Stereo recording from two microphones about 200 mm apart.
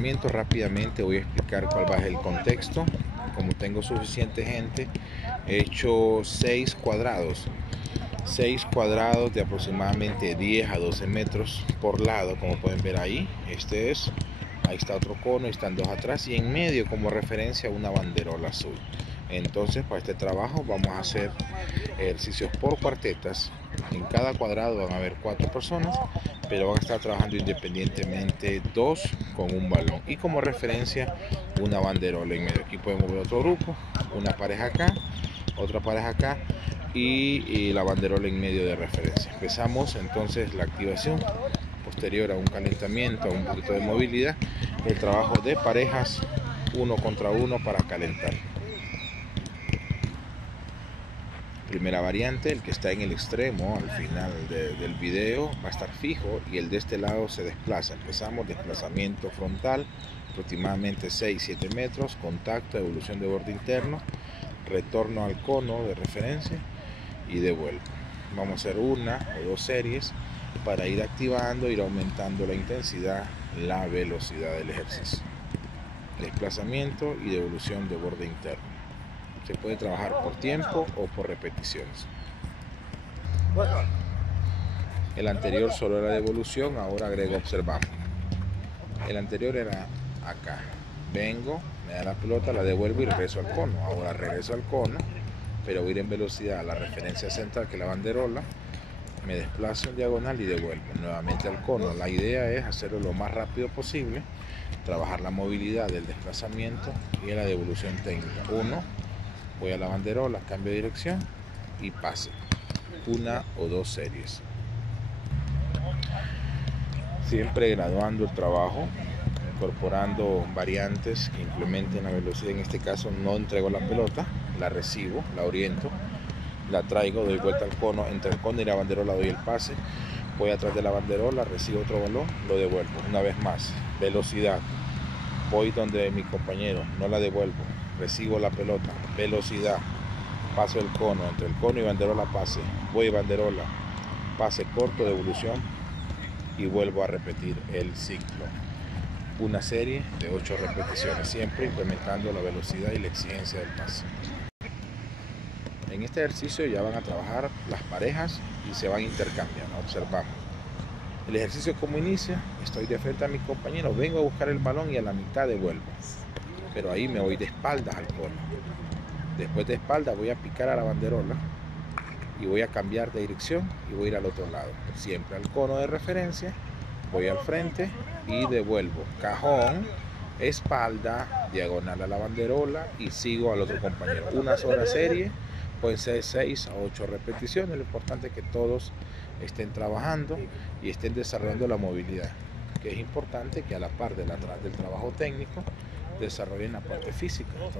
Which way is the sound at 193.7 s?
Centre (ahead or behind).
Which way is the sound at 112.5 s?
20° right (ahead or behind).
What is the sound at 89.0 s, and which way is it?
Speech, 5° left (ahead or behind).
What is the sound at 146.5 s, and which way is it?
Speech, 5° left (ahead or behind).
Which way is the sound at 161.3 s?
Centre (ahead or behind).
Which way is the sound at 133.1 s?
5° left (ahead or behind).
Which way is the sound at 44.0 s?
Centre (ahead or behind).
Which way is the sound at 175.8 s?
Centre (ahead or behind).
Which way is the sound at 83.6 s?
10° left (ahead or behind).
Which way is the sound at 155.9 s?
Centre (ahead or behind).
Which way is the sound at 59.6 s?
5° left (ahead or behind).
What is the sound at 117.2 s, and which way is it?
Speech, centre (ahead or behind).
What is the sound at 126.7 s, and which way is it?
Speech, centre (ahead or behind).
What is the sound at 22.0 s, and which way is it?
Speech, centre (ahead or behind).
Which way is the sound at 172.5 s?
Centre (ahead or behind).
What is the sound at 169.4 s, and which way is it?
Speech, centre (ahead or behind).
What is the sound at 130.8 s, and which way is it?
Speech, 5° left (ahead or behind).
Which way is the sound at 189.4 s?
Centre (ahead or behind).